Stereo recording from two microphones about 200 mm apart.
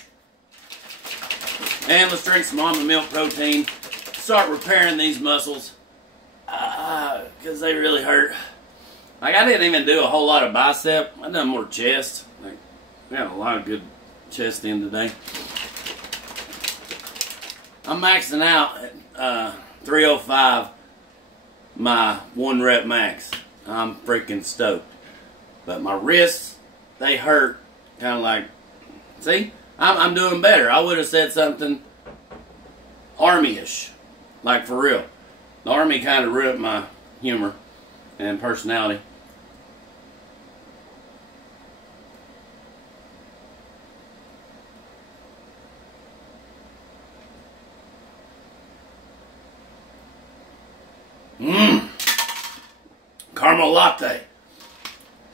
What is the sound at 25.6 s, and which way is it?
Speech, 15° left (ahead or behind).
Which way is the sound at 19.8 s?
10° left (ahead or behind).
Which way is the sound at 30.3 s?
15° left (ahead or behind).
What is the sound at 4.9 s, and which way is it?
Speech, 15° left (ahead or behind).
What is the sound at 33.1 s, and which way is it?
Speech, 10° left (ahead or behind).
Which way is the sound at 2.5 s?
10° left (ahead or behind).